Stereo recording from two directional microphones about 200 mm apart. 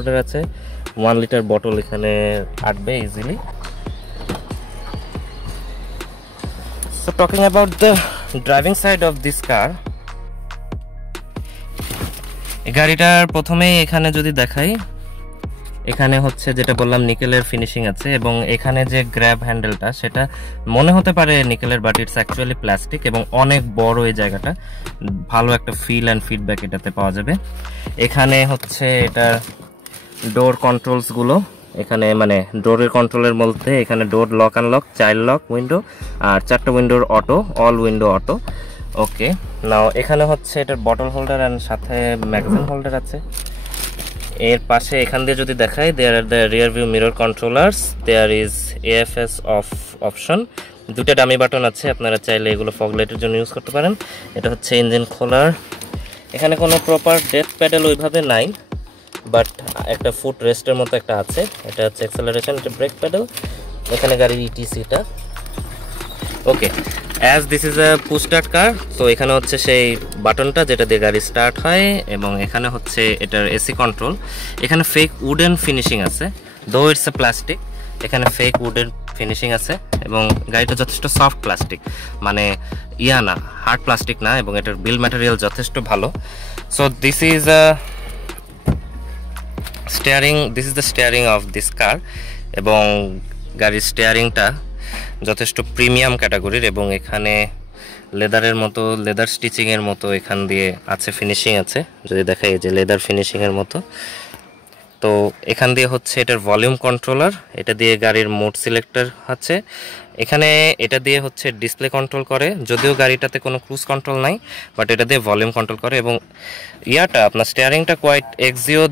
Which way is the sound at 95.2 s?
Centre (ahead or behind).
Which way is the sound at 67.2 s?
5° right (ahead or behind).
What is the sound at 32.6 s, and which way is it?
Speech, 5° left (ahead or behind).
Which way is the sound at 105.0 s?
5° left (ahead or behind).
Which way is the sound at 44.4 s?
15° left (ahead or behind).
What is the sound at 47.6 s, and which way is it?
Speech, centre (ahead or behind).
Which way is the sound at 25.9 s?
20° left (ahead or behind).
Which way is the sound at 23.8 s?
20° left (ahead or behind).